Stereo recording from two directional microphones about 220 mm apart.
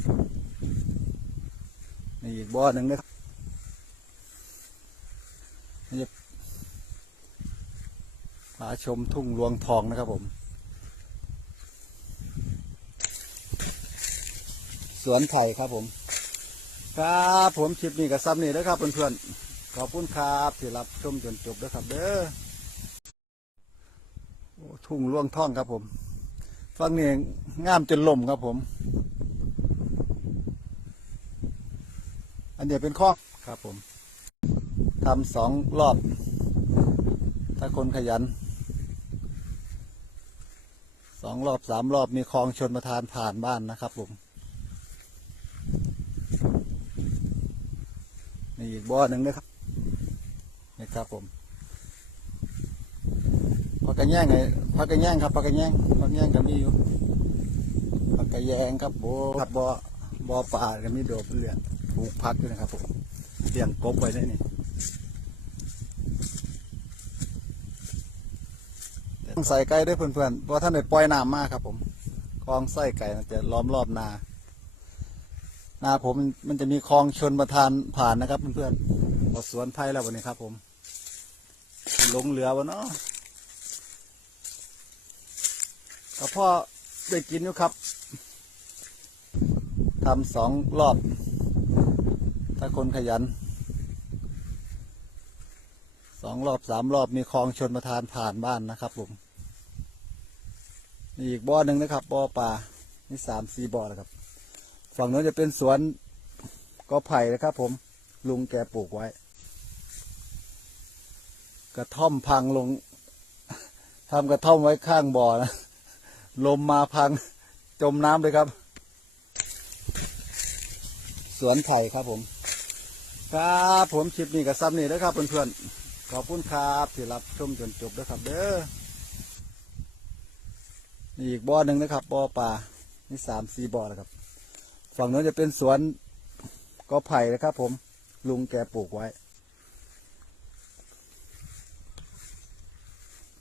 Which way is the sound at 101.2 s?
Centre (ahead or behind).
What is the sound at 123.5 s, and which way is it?
Speech, 5° right (ahead or behind).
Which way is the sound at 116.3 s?
Centre (ahead or behind).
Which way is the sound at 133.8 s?
20° right (ahead or behind).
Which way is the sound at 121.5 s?
40° right (ahead or behind).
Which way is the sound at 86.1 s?
Centre (ahead or behind).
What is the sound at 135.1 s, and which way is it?
Speech, 5° right (ahead or behind).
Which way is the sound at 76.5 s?
Centre (ahead or behind).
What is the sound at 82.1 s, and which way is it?
Speech, centre (ahead or behind).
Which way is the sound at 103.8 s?
15° right (ahead or behind).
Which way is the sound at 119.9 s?
50° left (ahead or behind).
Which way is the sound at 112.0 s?
10° right (ahead or behind).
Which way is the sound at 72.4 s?
Centre (ahead or behind).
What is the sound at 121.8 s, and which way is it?
Speech, 25° right (ahead or behind).